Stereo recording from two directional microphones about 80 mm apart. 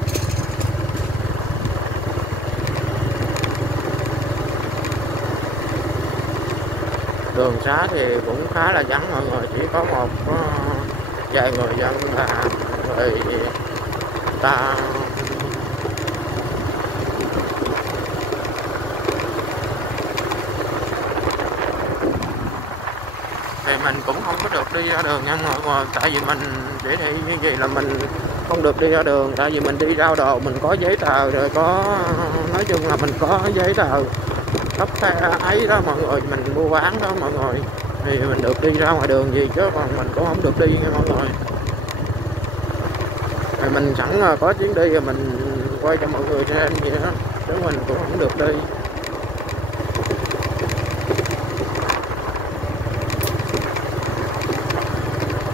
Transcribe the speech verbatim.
Đường xá thì cũng khá là vắng mọi người, chỉ có một có vài người dân là người ta thì mình cũng không có được đi ra đường nha mọi người, tại vì mình chỉ thị như vậy là mình không được đi ra đường, tại vì mình đi giao đồ mình có giấy tờ rồi, có nói chung là mình có giấy tờ cấp ấy đó mọi người, mình mua bán đó mọi người, thì mình được đi ra ngoài đường gì, chứ còn mình cũng không được đi nha mọi người. Thì mình sẵn có chuyến đi rồi mình quay cho mọi người xem vậy đó, chứ mình cũng không được đi.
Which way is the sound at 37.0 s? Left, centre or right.
Right.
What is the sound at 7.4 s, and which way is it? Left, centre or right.
Speech, right.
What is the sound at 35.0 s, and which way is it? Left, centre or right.
Speech, right.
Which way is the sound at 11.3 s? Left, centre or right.
Right.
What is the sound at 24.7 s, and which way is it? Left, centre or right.
Speech, right.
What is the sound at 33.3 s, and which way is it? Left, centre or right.
Speech, right.